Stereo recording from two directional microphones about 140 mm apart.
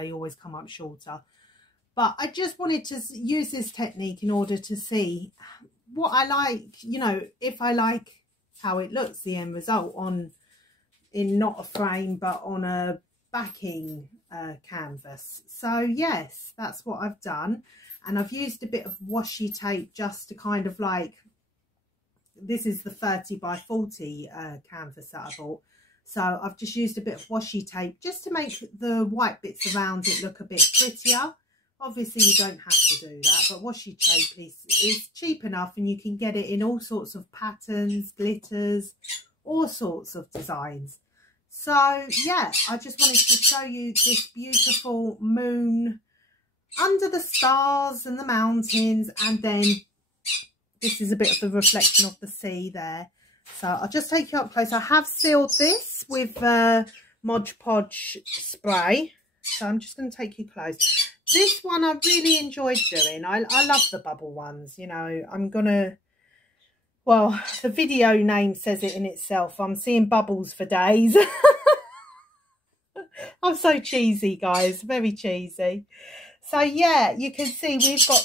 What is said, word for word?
they always come up shorter. But I just wanted to use this technique in order to see what I like, you know, if I like how it looks, the end result on, in not a frame, but on a backing uh, canvas. So yes, that's what I've done. And I've used a bit of washi tape just to kind of like, this is the thirty by forty uh, canvas that I bought. So I've just used a bit of washi tape just to make the white bits around it look a bit prettier. Obviously you don't have to do that, but washi tape is, is cheap enough, and you can get it in all sorts of patterns, glitters, all sorts of designs. So yeah, I just wanted to show you this beautiful moon under the stars and the mountains, and then this is a bit of the reflection of the sea there. So I'll just take you up close. I have sealed this with uh, Mod Podge spray, so I'm just going to take you close. This one I really enjoyed doing. I, I love the bubble ones, you know. I'm going to, well, the video name says it in itself. I'm seeing bubbles for days. I'm so cheesy, guys, very cheesy. So yeah, you can see we've got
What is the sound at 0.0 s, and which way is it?
A woman's voice, 30° left (ahead or behind).